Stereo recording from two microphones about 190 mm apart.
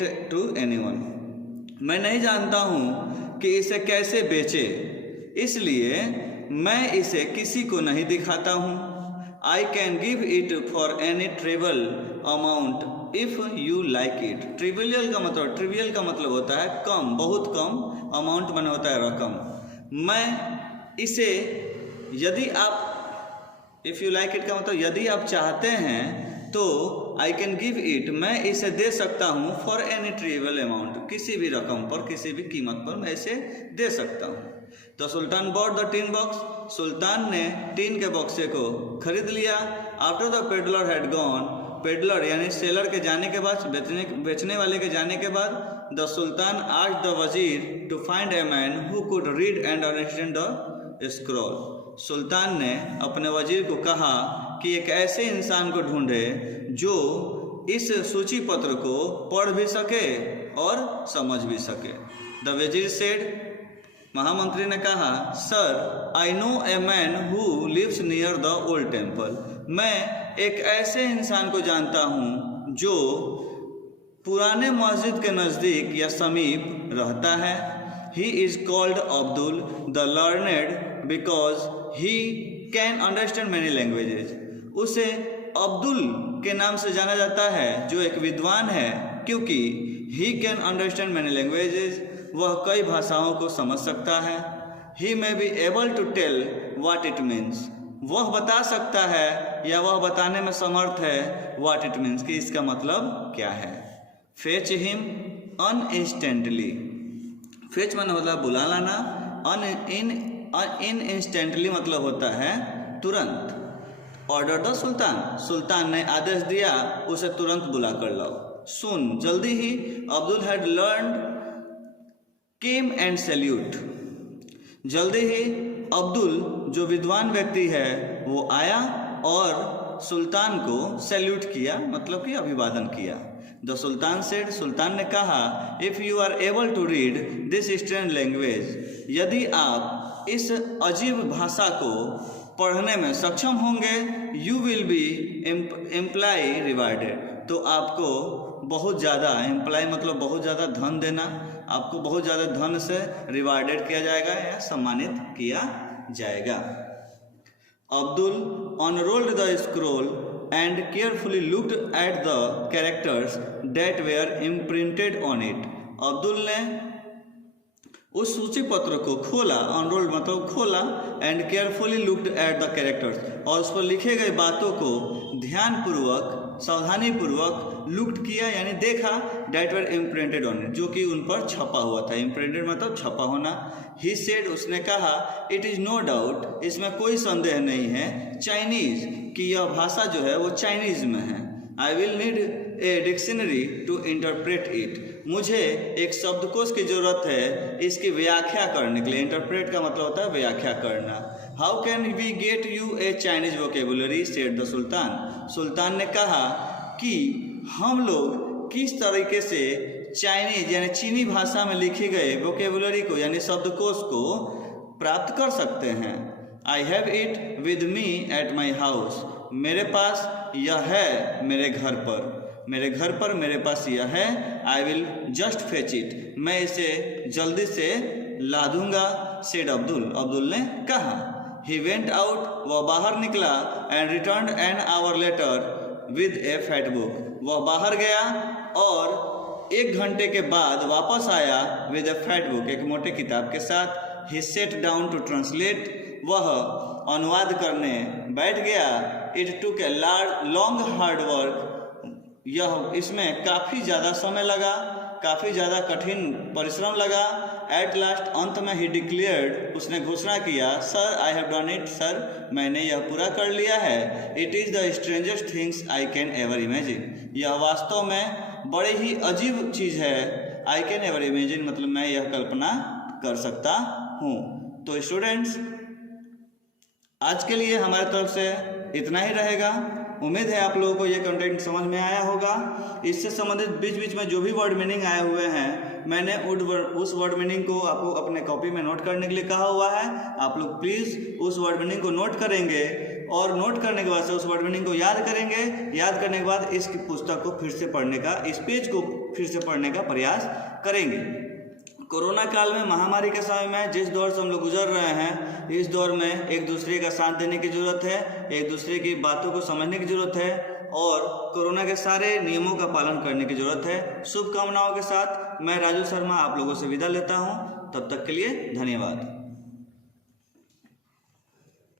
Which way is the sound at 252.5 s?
45° left (ahead or behind).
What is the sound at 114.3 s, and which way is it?
A man's voice, 45° left (ahead or behind).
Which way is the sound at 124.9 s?
45° left (ahead or behind).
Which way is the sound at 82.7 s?
45° left (ahead or behind).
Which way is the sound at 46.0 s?
45° left (ahead or behind).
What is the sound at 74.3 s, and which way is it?
A man's voice, 45° left (ahead or behind).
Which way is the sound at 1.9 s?
45° left (ahead or behind).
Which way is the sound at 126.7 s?
45° left (ahead or behind).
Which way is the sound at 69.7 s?
45° left (ahead or behind).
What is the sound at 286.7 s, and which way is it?
A man's voice, 45° left (ahead or behind).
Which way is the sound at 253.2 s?
45° left (ahead or behind).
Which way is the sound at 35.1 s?
50° left (ahead or behind).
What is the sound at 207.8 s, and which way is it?
A man's voice, 45° left (ahead or behind).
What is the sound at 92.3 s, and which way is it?
A man's voice, 45° left (ahead or behind).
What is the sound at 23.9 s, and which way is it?
A man's voice, 45° left (ahead or behind).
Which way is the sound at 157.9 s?
45° left (ahead or behind).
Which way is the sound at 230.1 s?
45° left (ahead or behind).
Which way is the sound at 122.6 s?
45° left (ahead or behind).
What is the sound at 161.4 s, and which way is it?
A man's voice, 45° left (ahead or behind).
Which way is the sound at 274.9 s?
40° left (ahead or behind).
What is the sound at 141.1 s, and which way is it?
A man's voice, 45° left (ahead or behind).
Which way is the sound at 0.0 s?
45° left (ahead or behind).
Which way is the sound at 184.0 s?
45° left (ahead or behind).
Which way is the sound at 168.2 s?
45° left (ahead or behind).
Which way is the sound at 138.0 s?
45° left (ahead or behind).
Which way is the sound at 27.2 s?
50° left (ahead or behind).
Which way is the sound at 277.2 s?
45° left (ahead or behind).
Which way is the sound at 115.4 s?
45° left (ahead or behind).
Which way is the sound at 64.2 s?
50° left (ahead or behind).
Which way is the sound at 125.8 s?
45° left (ahead or behind).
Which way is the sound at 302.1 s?
45° left (ahead or behind).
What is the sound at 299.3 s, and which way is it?
A man's voice, 40° left (ahead or behind).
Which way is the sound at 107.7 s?
50° left (ahead or behind).